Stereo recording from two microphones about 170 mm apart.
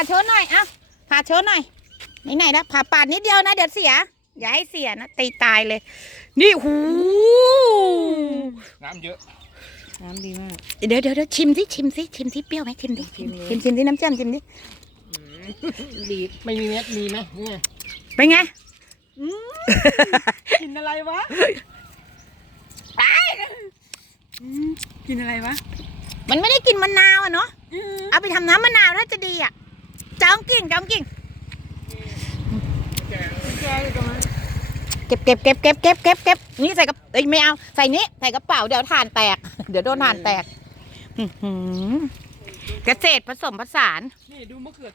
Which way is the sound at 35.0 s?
Centre (ahead or behind).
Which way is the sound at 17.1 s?
25° left (ahead or behind).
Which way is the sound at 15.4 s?
10° left (ahead or behind).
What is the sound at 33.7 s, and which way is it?
Speech, 15° left (ahead or behind).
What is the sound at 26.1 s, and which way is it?
Speech, 25° left (ahead or behind).